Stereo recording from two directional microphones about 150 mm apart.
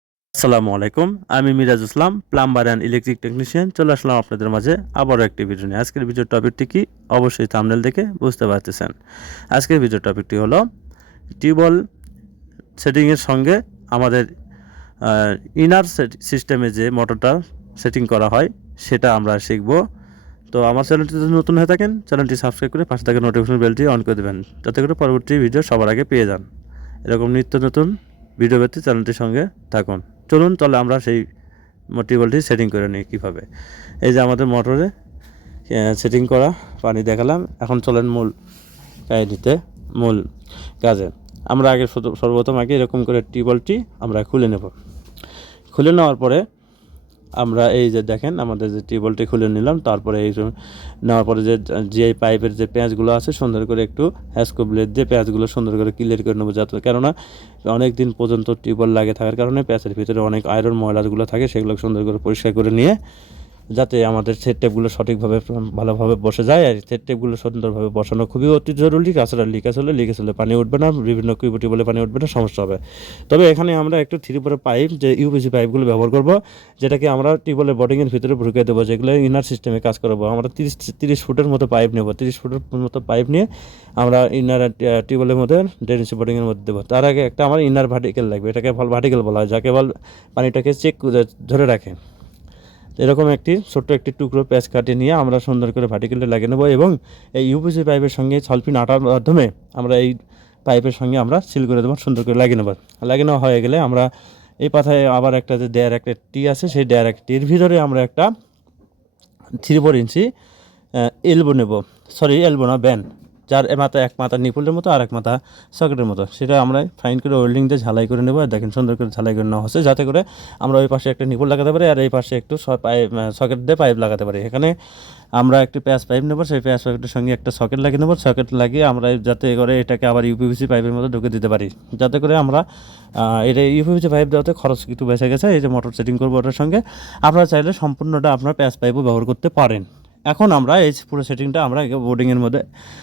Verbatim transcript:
আসসালামু আলাইকুম, আমি মিরাজ ইসলাম, প্লাম্বার অ্যান্ড ইলেকট্রিক টেকনিশিয়ান। চলে আসলাম আপনাদের মাঝে আবারও একটি ভিডিও নিয়ে। আজকের ভিডিওর টপিকটি কি অবশ্যই থাম্বনেল দেখে বুঝতে পারতেছেন। আজকের ভিডিওর টপিকটি হলো টিউবওয়েল সেটিংয়ের সঙ্গে আমাদের ইনার সিস্টেমে যে মোটরটা সেটিং করা হয় সেটা আমরা শিখব। তো আমার চ্যানেলটি যদি নতুন হয়ে থাকেন, চ্যানেলটি সাবস্ক্রাইব করে পাশে থাকা নোটিফিকেশন বেলটি অন করে দেবেন, যাতে করে পরবর্তী ভিডিও সবার আগে পেয়ে যান। এরকম নিত্য নতুন ভিডিও পেতে চ্যানেলটির সঙ্গে থাকুন। চলুন তাহলে আমরা সেই টিউবওয়েলটি সেটিং করে নিই কীভাবে। এই যে আমাদের মোটরে সেটিং করা পানি দেখালাম। এখন চলেন মূল কাহিনীতে, মূল কাজে। আমরা আগে সর্বপ্রথম আগে এরকম করে টিউবওয়েলটি আমরা খুলে নেব। খুলে নেওয়ার পরে আমরা এই যে দেখেন আমাদের যে টিউবওয়েলটি খুলে নিলাম, তারপরে এই নেওয়ার পরে যে যে পাইপের যে পেঁয়াজগুলো আছে সুন্দর করে একটু হ্যাসকো ব্লেড দিয়ে পেঁয়াজগুলো সুন্দর করে ক্লিয়ার করে নেবো, যাতে কেননা অনেক দিন পর্যন্ত টিউবওয়েল লাগে থাকার কারণে পেঁয়াজের ভিতরে অনেক আয়রন ময়লাগুলো থাকে, সেগুলো সুন্দর করে পরিষ্কার করে নিয়ে যাতে আমাদের সেট টেপগুলো সঠিকভাবে ভালোভাবে বসে যায়। আর সেট টেপগুলো সুন্দরভাবে বসানো খুবই অতি জরুরি। তাছাড়া লিকেজ হলে লিকেজ হলে পানি উঠবে না, বিভিন্ন টিউবওয়েলে পানি উঠবে না, সমস্যা হবে। তবে এখানে আমরা একটু থ্রি পরে পাইপ, যে ইউপিসি পাইপগুলো ব্যবহার করব, যেটাকে আমরা টিউবওয়েলের বোর্ডিংয়ের ভিতরে ঢুকিয়ে দেবো, যেগুলো ইনার সিস্টেমে কাজ করবো। আমরা তিরিশ তিরিশ ফুটের মতো পাইপ নেব। তিরিশ ফুটের মতো পাইপ নিয়ে আমরা ইনার টিউবওয়েলের মধ্যে ড্রেনেজ বোর্ডিংয়ের মধ্যে দেবো। তার আগে একটা আমার ইনার ভার্টিক্যাল লাগবে, এটাকে ভার্টিক্যাল বলা হয়, যাকে বল পানিটাকে চেক ধরে রাখে। এরকম একটি ছোট্ট একটি টুকরো পেঁয়াজ কাটিয়ে নিয়ে আমরা সুন্দর করে ভার্টিক্যালটা লাগিয়ে নেব, এবং এই ইউপিসি পাইপের সঙ্গে সলফিন আটার মাধ্যমে আমরা এই পাইপের সঙ্গে আমরা সিল করে দেবো, সুন্দর করে লাগিয়ে নেব। লাগিয়ে নেওয়া হয়ে গেলে আমরা এই পাথায় আবার একটা যে দেয়ার একটা টি আছে, সেই দেয়ার একটা টির ভিতরে আমরা একটা থ্রি ফোর ইঞ্চি এলবো নেব, সরি এলবো না ব্যান, যার মাথা এক মাথা নিপুলের মতো আর এক মাথা সকেটের মতো, সেটা আমরা ফাইন করে ওয়েল্ডিং দিয়ে ঝালাই করে নেবো। দেখেন সুন্দর করে ঝালাই করে নেওয়া হচ্ছে, যাতে করে আমরা ওই পাশে একটা নিপুল লাগাতে পারি আর এই পাশে একটু পাইপ সকেট দিয়ে পাইপ লাগাতে পারি। এখানে আমরা একটি পেঁয়াজ পাইপ নেবো, সেই পেঁয়াজ পাইপের সঙ্গে একটা সকেট লাগিয়ে নেবো। সকেট লাগিয়ে আমরা যাতে করে এটাকে আবার ইউপিভিসি পাইপের মধ্যে ঢুকে দিতে পারি, যাতে করে আমরা এটা ইউপিভিসি পাইপ দেওয়াতে খরচ একটু বেঁচে গেছে। এই যে মোটর সেটিং করবো ওটার সঙ্গে আপনারা চাইলে সম্পূর্ণটা আপনার পেঁয়াজ পাইপও ব্যবহার করতে পারেন। এখন আমরা এই পুরো সেটিংটা আমরা বোর্ডিংয়ের মধ্যে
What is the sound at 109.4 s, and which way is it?
Speech, 35° right (ahead or behind).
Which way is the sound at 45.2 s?
35° right (ahead or behind).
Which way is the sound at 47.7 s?
35° right (ahead or behind).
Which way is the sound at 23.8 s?
60° right (ahead or behind).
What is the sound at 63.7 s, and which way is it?
Speech, 40° right (ahead or behind).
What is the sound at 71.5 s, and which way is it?
Speech, 50° right (ahead or behind).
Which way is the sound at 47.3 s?
40° right (ahead or behind).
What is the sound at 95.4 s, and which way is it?
Speech, 40° right (ahead or behind).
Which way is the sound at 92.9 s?
40° right (ahead or behind).